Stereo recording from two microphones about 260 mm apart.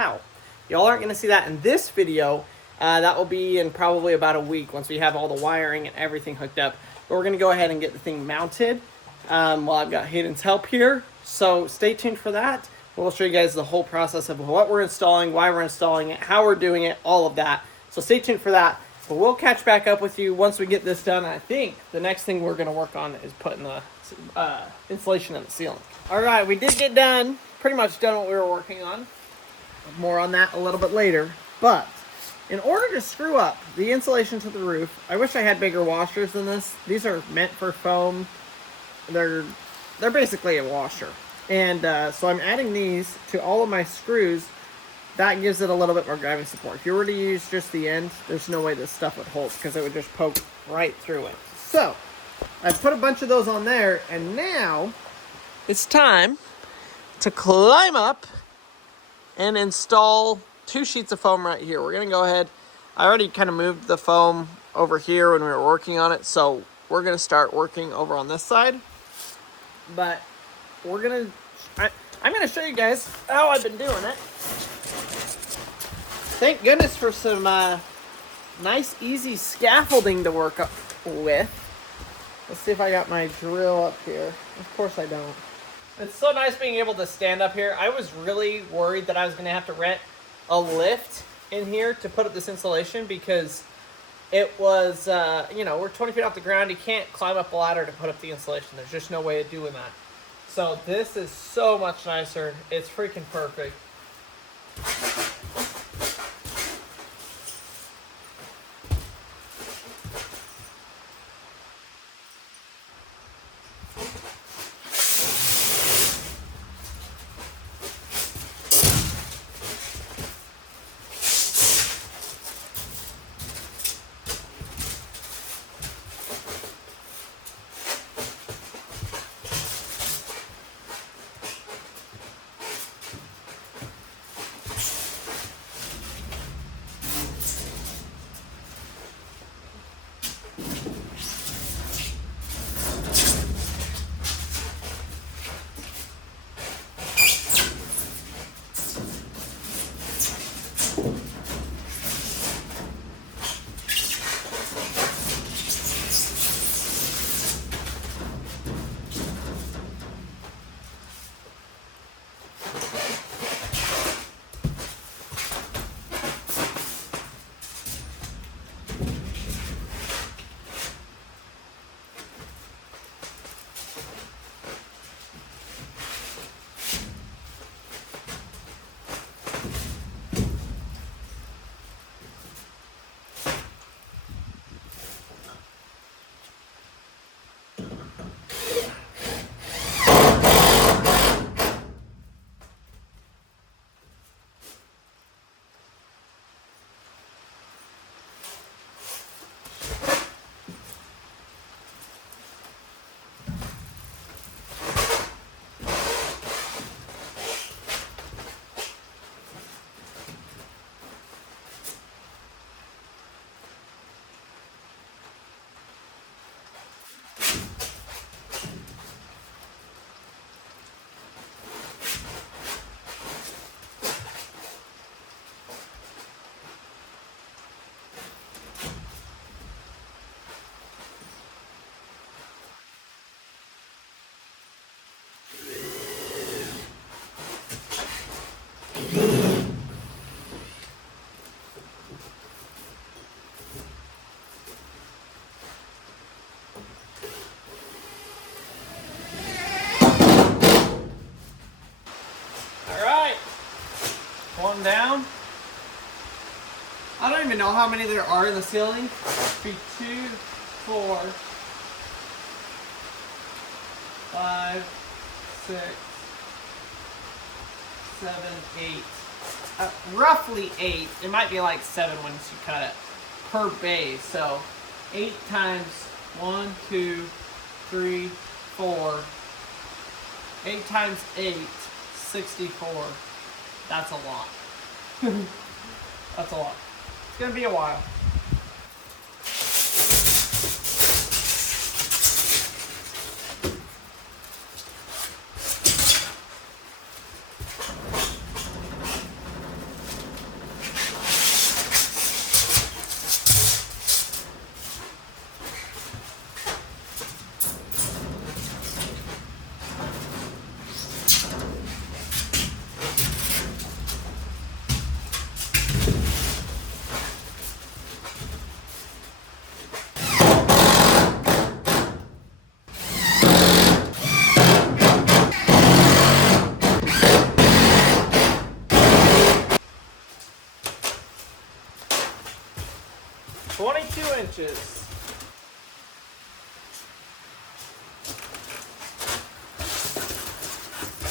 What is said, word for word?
Wow. Y'all aren't going to see that in this video. Uh, that will be in probably about a week once we have all the wiring and everything hooked up. But we're going to go ahead and get the thing mounted um, while I've got Hayden's help here. So stay tuned for that. We'll show you guys the whole process of what we're installing, why we're installing it, how we're doing it, all of that. So stay tuned for that. But we'll catch back up with you once we get this done. I think the next thing we're going to work on is putting the uh, insulation in the ceiling. All right, we did get done. Pretty much done what we were working on. More on that a little bit later. But in order to screw up the insulation to the roof, I wish I had bigger washers than this. These are meant for foam. They're they're basically a washer. And uh, so I'm adding these to all of my screws. That gives it a little bit more driving support. If you were to use just the end, there's no way this stuff would hold because it would just poke right through it. So I put a bunch of those on there, and now it's time to climb up and install two sheets of foam right here. We're going to go ahead. I already kind of moved the foam over here when we were working on it, so we're going to start working over on this side. But we're going to, I'm going to show you guys how I've been doing it. Thank goodness for some uh, nice, easy scaffolding to work up with. Let's see if I got my drill up here. Of course I don't. It's so nice being able to stand up here. I was really worried that I was going to have to rent a lift in here to put up this insulation because it was, uh, you know, we're twenty feet off the ground. You can't climb up a ladder to put up the insulation. There's just no way of doing that. So this is so much nicer. It's freaking perfect. One down. I don't even know how many there are in the ceiling. Be two, four, five, six, seven, eight. Uh, roughly eight. It might be like seven once you cut it per base. So eight times one, two, three, four. Eight times eight, sixty-four. That's a lot. That's a lot. It's gonna be a while. twenty-two inches.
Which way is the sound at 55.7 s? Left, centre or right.
Left.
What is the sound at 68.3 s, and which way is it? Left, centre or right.
Speech, left.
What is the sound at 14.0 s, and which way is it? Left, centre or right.
Speech, centre.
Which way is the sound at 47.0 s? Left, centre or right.
Centre.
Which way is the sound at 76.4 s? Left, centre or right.
Centre.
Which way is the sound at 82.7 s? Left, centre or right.
Centre.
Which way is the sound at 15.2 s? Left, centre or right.
Centre.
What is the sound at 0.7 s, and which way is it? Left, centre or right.
Speech, centre.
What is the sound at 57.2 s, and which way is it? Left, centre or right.
Speech, centre.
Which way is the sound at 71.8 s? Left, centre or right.
Centre.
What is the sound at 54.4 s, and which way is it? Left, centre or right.
Speech, centre.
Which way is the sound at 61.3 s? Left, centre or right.
Centre.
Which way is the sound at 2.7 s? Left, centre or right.
Centre.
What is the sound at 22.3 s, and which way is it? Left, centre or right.
Speech, centre.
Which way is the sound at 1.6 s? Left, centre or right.
Centre.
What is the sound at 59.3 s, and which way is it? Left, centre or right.
Speech, centre.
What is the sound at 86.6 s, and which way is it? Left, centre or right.
Speech, centre.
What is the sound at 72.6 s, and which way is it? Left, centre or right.
Speech, centre.